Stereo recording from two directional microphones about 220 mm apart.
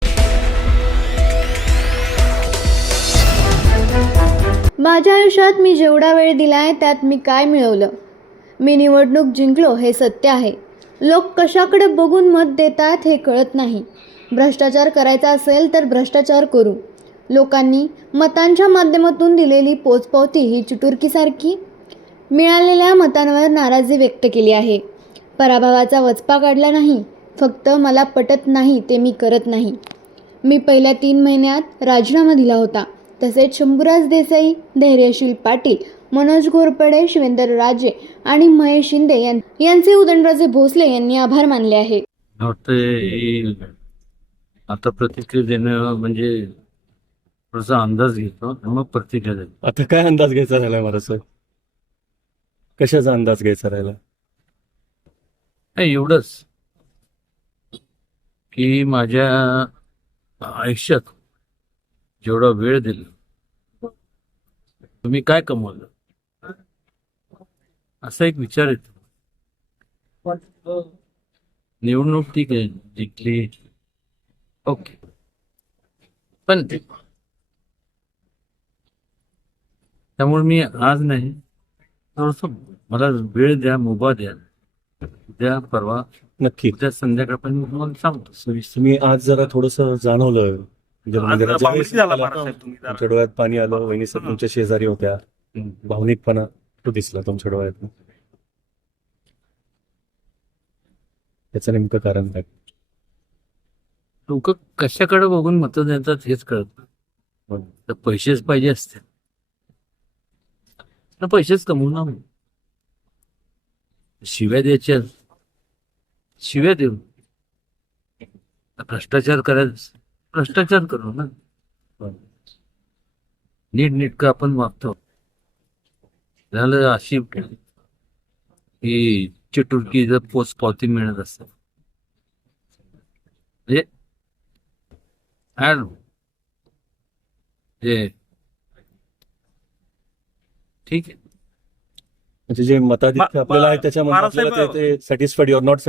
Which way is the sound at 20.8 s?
15° right (ahead or behind).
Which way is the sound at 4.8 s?
10° right (ahead or behind).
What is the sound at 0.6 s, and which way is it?
Music, centre (ahead or behind).